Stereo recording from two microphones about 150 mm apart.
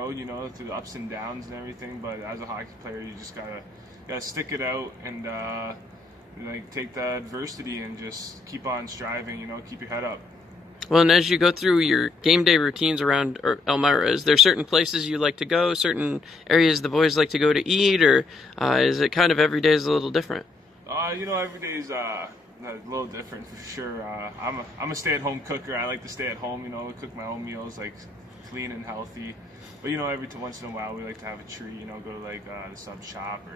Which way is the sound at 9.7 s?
25° right (ahead or behind).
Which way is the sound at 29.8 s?
20° right (ahead or behind).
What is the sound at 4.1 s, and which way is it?
Speech, 20° right (ahead or behind).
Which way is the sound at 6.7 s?
20° right (ahead or behind).